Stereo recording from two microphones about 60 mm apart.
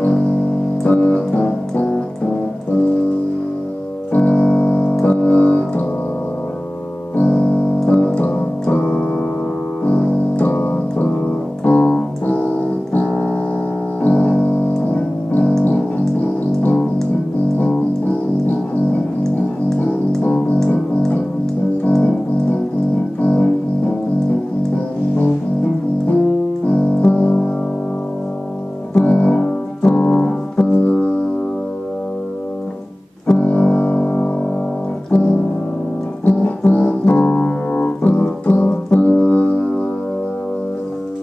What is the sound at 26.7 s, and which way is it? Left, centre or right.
Keyboard, left.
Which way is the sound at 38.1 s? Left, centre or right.
Centre.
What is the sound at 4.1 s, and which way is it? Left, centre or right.
Keyboard, left.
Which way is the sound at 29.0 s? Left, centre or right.
Centre.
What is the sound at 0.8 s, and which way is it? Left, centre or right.
Music, left.